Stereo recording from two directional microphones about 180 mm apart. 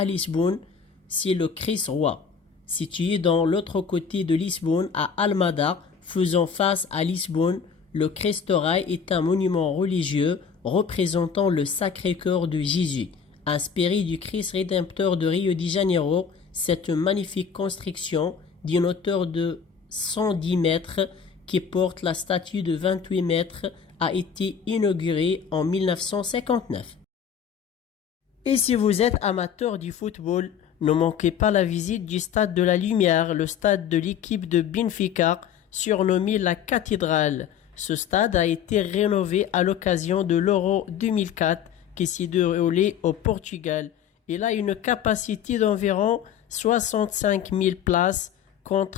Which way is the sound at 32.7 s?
40° left (ahead or behind).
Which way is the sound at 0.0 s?
30° left (ahead or behind).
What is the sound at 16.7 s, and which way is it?
A woman's voice, 25° left (ahead or behind).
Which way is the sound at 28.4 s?
35° left (ahead or behind).